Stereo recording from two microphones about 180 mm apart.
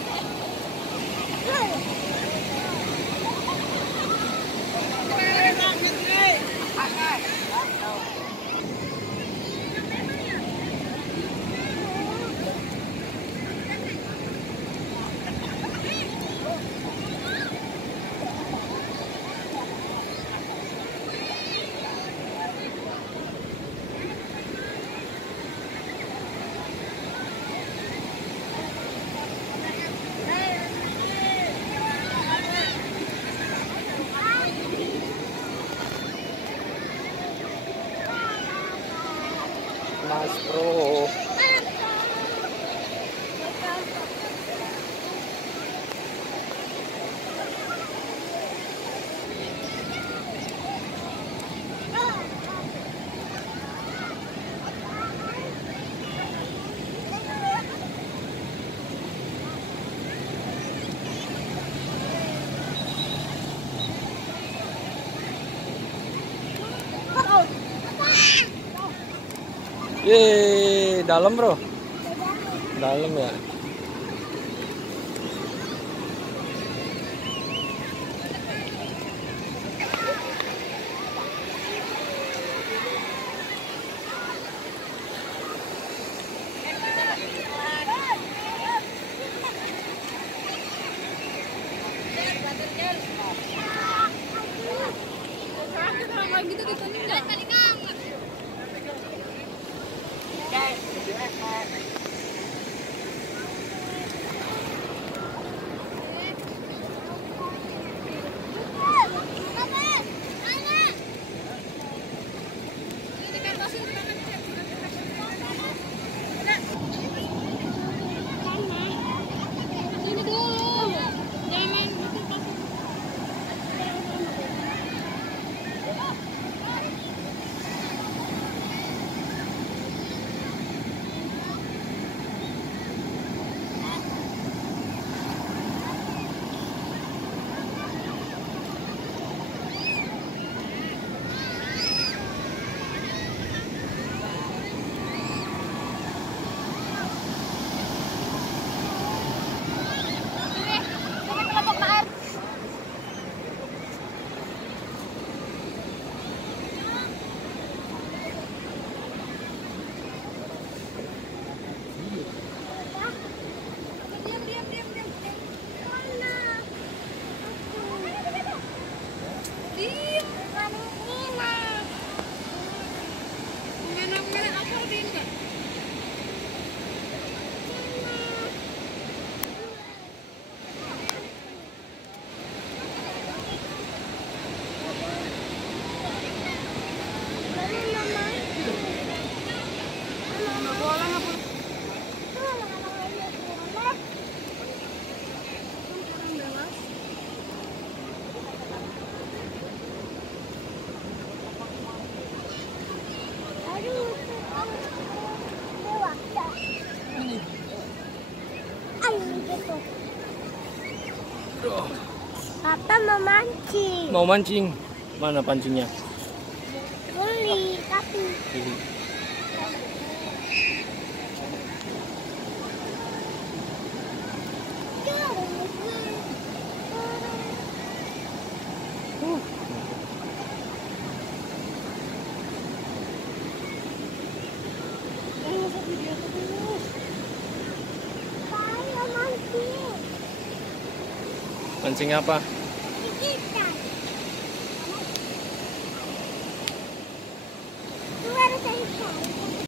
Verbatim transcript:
Mas Pro. Yeay, dalam bro, dalam ya. Papa mau mancing. Mau mancing? Mana pancingnya? Beli, tapi. Beli. Uh. Mancing apa? Ikan. Luar saya ikan.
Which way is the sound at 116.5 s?
65° left (ahead or behind).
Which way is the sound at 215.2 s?
10° right (ahead or behind).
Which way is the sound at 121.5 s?
35° left (ahead or behind).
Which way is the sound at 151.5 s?
10° right (ahead or behind).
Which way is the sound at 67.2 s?
15° left (ahead or behind).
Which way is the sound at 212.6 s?
25° left (ahead or behind).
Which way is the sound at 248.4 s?
10° left (ahead or behind).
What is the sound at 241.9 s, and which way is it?
Speech, centre (ahead or behind).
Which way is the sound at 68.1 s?
40° left (ahead or behind).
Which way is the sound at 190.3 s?
Centre (ahead or behind).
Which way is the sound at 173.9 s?
70° left (ahead or behind).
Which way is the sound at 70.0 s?
Centre (ahead or behind).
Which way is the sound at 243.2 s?
45° left (ahead or behind).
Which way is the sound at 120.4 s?
30° left (ahead or behind).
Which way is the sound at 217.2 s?
30° left (ahead or behind).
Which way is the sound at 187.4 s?
Centre (ahead or behind).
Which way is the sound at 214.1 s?
Centre (ahead or behind).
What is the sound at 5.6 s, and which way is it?
Vehicle, 35° left (ahead or behind).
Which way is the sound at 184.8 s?
Centre (ahead or behind).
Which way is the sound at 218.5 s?
65° left (ahead or behind).